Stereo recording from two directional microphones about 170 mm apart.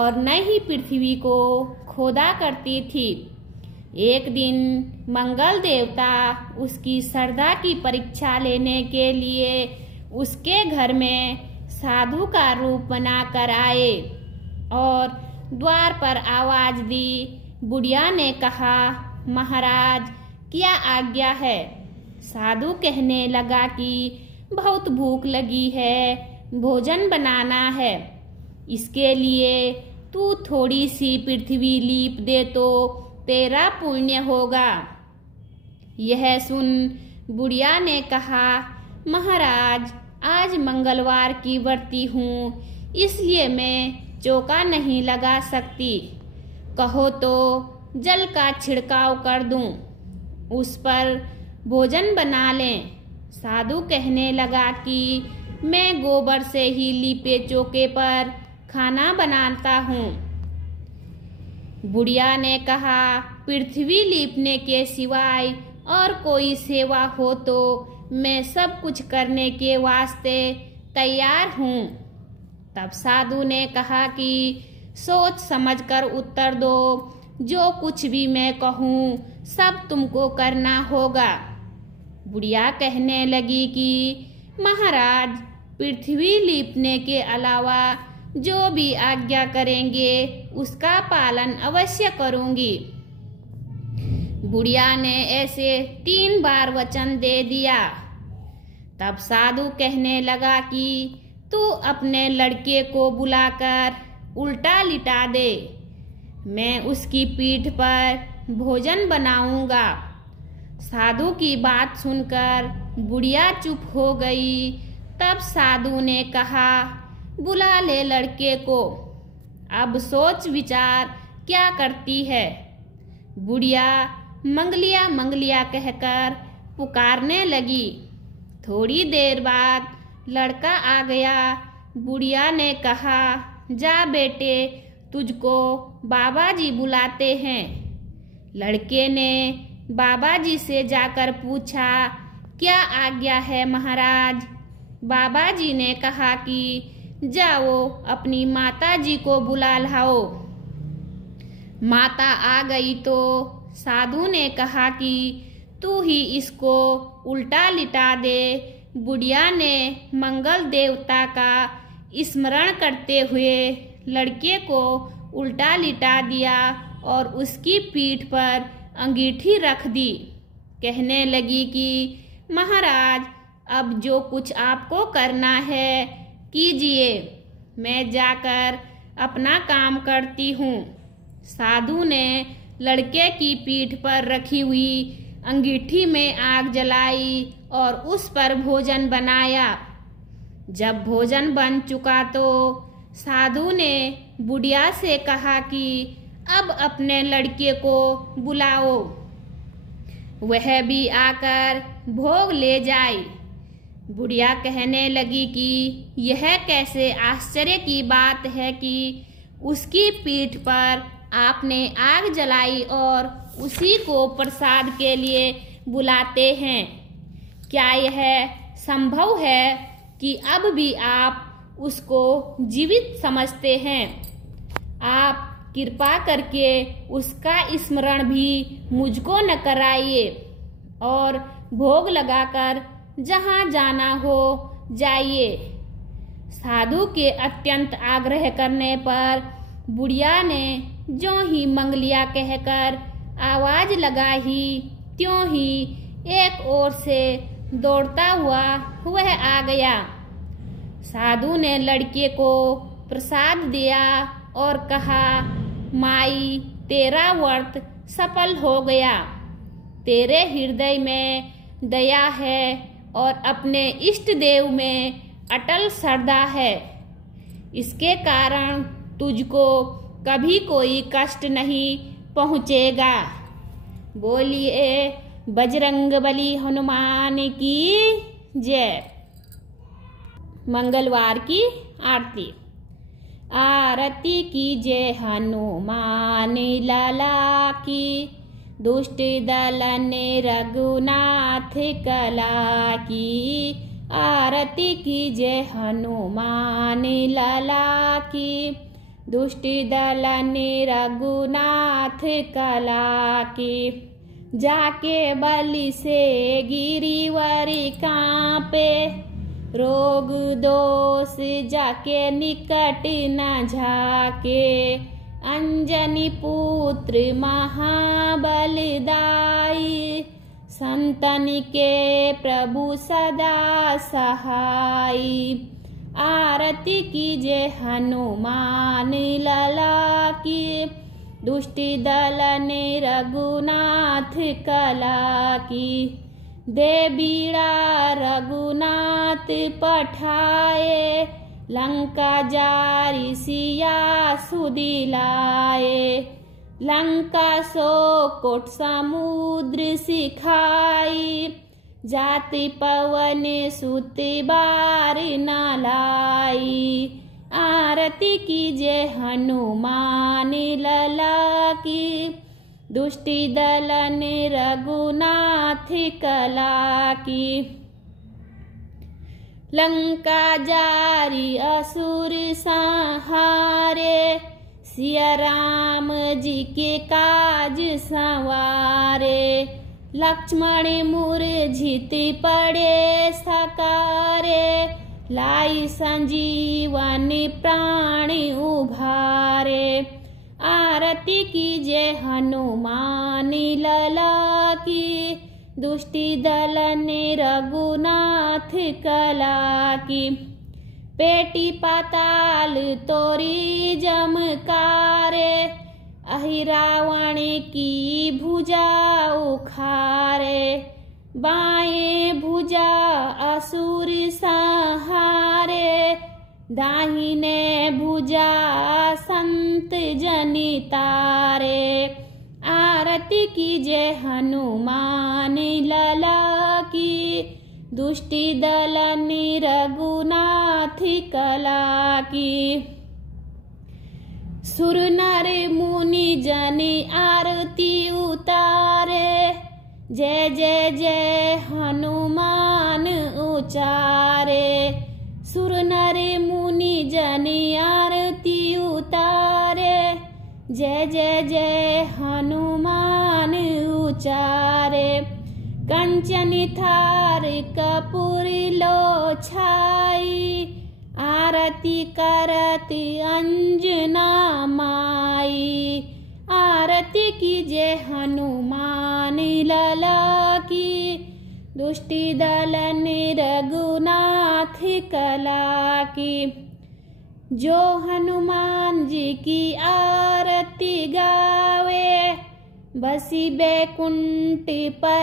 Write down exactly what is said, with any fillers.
और न ही पृथ्वी को खोदा करती थी। एक दिन मंगल देवता उसकी श्रद्धा की परीक्षा लेने के लिए उसके घर में साधु का रूप बनाकर आए और द्वार पर आवाज दी। बुढ़िया ने कहा, महाराज क्या आज्ञा है? साधु कहने लगा कि बहुत भूख लगी है, भोजन बनाना है। इसके लिए तू थोड़ी सी पृथ्वी लीप दे तो तेरा पुण्य होगा। यह सुन बुढ़िया ने कहा, महाराज आज मंगलवार की व्रती हूँ, इसलिए मैं चौका नहीं लगा सकती। कहो तो जल का छिड़काव कर दूं, उस पर भोजन बना लें। साधु कहने लगा कि मैं गोबर से ही लीपे चौके पर खाना बनाता हूँ। बुढ़िया ने कहा, पृथ्वी लीपने के सिवाय और कोई सेवा हो तो मैं सब कुछ करने के वास्ते तैयार हूँ। तब साधु ने कहा कि सोच समझकर उत्तर दो, जो कुछ भी मैं कहूँ सब तुमको करना होगा। बुढ़िया कहने लगी कि महाराज पृथ्वी लीपने के अलावा जो भी आज्ञा करेंगे उसका पालन अवश्य करूँगी। बुढ़िया ने ऐसे तीन बार वचन दे दिया। तब साधु कहने लगा कि तू अपने लड़के को बुलाकर उल्टा लिटा दे, मैं उसकी पीठ पर भोजन बनाऊंगा। साधु की बात सुनकर बुढ़िया चुप हो गई। तब साधु ने कहा, बुला ले लड़के को, अब सोच विचार क्या करती है। बुढ़िया मंगलिया मंगलिया कहकर पुकारने लगी। थोड़ी देर बाद लड़का आ गया। बुढ़िया ने कहा, जा बेटे तुझको बाबा जी बुलाते हैं। लड़के ने बाबा जी से जाकर पूछा, क्या आज्ञा है महाराज? बाबा जी ने कहा कि जाओ अपनी माता जी को बुला लाओ। माता आ गई तो साधु ने कहा कि तू ही इसको उल्टा लिटा दे। बुढ़िया ने मंगल देवता का स्मरण करते हुए लड़के को उल्टा लिटा दिया और उसकी पीठ पर अंगीठी रख दी। कहने लगी कि महाराज अब जो कुछ आपको करना है कीजिए, मैं जाकर अपना काम करती हूँ। साधु ने लड़के की पीठ पर रखी हुई अंगीठी में आग जलाई और उस पर भोजन बनाया। जब भोजन बन चुका तो साधु ने बुढ़िया से कहा कि अब अपने लड़के को बुलाओ, वह भी आकर भोग ले जाए। बुढ़िया कहने लगी कि यह कैसे आश्चर्य की बात है कि उसकी पीठ पर आपने आग जलाई और उसी को प्रसाद के लिए बुलाते हैं। क्या यह संभव है कि अब भी आप उसको जीवित समझते हैं? आप कृपा करके उसका स्मरण भी मुझको न कराइए और भोग लगाकर जहाँ जाना हो जाइए। साधु के अत्यंत आग्रह करने पर बुढ़िया ने जो ही मंगलिया कहकर आवाज लगाई, त्यों ही एक ओर से दौड़ता हुआ वह आ गया। साधु ने लड़के को प्रसाद दिया और कहा, माई तेरा व्रत सफल हो गया। तेरे हृदय में दया है और अपने इष्ट देव में अटल श्रद्धा है। इसके कारण तुझको कभी कोई कष्ट नहीं पहुँचेगा। बोलिए बजरंगबली हनुमान की जय। मंगलवार की आरती। आरती कीजिए हनुमान लाला की, दुष्ट दलन रघुनाथ कला की। आरती कीजिए हनुमान लाला की, दुष्ट दलन रघुनाथ कला की। जाके बलि से गिरिवर कांपे, रोग दोष जाके निकट न झाके। अंजनी पुत्र महाबलदाई, संतन के प्रभु सदा सहाई। आरती कीजिए हनुमान लाला की, दुष्ट दलन रघुनाथ कला की। दे बीड़ा रघुनाथ पठाए, लंका जारी सिया सुदिलाए। लंका सो कोट समुद्र सिखाई, जाति पवन सुत बार न लाई। आरती कीजिए हनुमान लाला की, दुष्ट दलन रघुनाथ कला की। लंका जारी असुर संहारे, सिया राम जी के काज संवारे। लक्ष्मण मूर्छित पड़े सकारे, लाई संजीवन प्राण उभारे। आरती कीजिए हनुमान लाला की, दुष्ट दलन रघुनाथ कला की। पेटी पाताल तोरी जमकारे, अहि रावण की भुजा उखारे। बाएं भुजा असुर संहारे, दाहिने भुजा संत जनितारे। आरती कीजिए हनुमान लाला की, दुष्ट दलन रघुनाथ कला की। सुर नर मुनि जन आरती उतारे, जय जय जय हनुमान उचारे। सुर नर मुनि जन आरती उतारे, जय जय जय हनुमान उचारे। कंचन थार कपूर लो छाई, आरती करत अंजना माई। आरती कीजिए हनुमान लाला की, दुष्ट दलन रघुनाथ कला की। जो हनुमान जी की आरती गावे, बसी बैकुंठ पर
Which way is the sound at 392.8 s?
35° right (ahead or behind).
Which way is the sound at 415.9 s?
40° right (ahead or behind).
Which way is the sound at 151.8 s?
50° right (ahead or behind).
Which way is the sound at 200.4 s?
50° right (ahead or behind).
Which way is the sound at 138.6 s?
50° right (ahead or behind).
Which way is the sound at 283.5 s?
35° right (ahead or behind).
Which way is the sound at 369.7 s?
35° right (ahead or behind).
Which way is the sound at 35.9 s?
45° right (ahead or behind).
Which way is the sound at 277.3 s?
40° right (ahead or behind).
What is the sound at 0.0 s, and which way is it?
A woman's voice, 45° right (ahead or behind).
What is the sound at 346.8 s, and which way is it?
Music, 40° right (ahead or behind).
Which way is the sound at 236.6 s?
45° right (ahead or behind).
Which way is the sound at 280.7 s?
35° right (ahead or behind).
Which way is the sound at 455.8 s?
35° right (ahead or behind).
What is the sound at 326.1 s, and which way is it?
Music, 35° right (ahead or behind).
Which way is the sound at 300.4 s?
35° right (ahead or behind).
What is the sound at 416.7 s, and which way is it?
Music, 40° right (ahead or behind).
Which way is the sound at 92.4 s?
50° right (ahead or behind).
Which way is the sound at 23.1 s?
45° right (ahead or behind).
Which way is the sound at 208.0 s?
50° right (ahead or behind).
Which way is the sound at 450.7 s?
35° right (ahead or behind).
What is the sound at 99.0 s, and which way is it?
A woman's voice, 50° right (ahead or behind).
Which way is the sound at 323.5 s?
35° right (ahead or behind).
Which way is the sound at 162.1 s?
50° right (ahead or behind).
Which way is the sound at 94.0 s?
50° right (ahead or behind).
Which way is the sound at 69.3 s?
45° right (ahead or behind).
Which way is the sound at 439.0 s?
40° right (ahead or behind).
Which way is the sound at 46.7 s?
45° right (ahead or behind).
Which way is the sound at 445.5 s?
35° right (ahead or behind).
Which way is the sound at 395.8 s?
35° right (ahead or behind).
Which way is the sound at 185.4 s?
50° right (ahead or behind).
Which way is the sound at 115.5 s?
50° right (ahead or behind).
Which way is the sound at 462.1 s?
40° right (ahead or behind).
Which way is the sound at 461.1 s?
40° right (ahead or behind).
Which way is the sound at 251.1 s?
45° right (ahead or behind).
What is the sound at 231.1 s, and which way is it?
A woman's voice, 45° right (ahead or behind).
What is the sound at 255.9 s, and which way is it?
A woman's voice, 45° right (ahead or behind).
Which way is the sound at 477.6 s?
40° right (ahead or behind).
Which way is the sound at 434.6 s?
40° right (ahead or behind).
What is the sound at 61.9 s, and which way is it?
A woman's voice, 50° right (ahead or behind).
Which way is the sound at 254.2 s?
45° right (ahead or behind).